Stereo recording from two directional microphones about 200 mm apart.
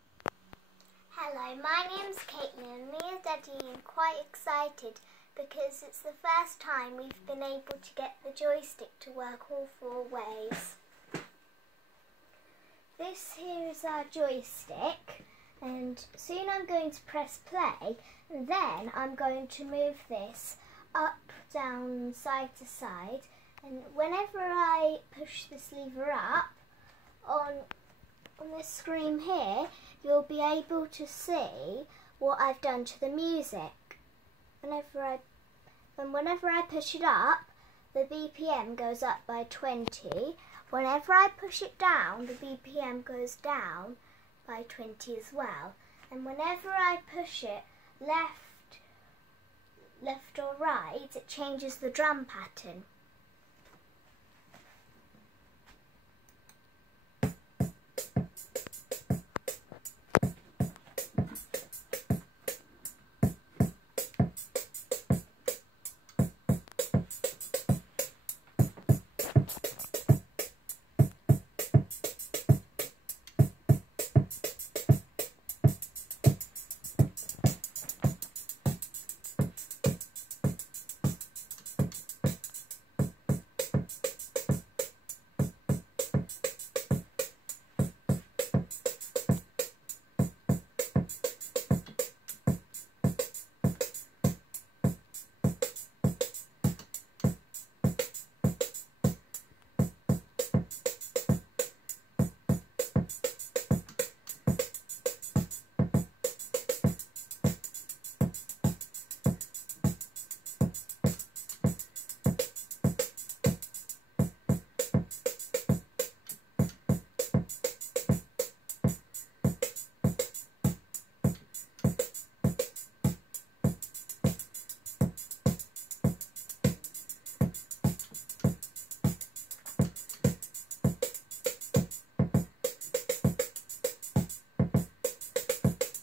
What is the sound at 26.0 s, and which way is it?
A child's voice, centre (ahead or behind).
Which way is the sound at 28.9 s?
20° right (ahead or behind).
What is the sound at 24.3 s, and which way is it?
A child's voice, 5° right (ahead or behind).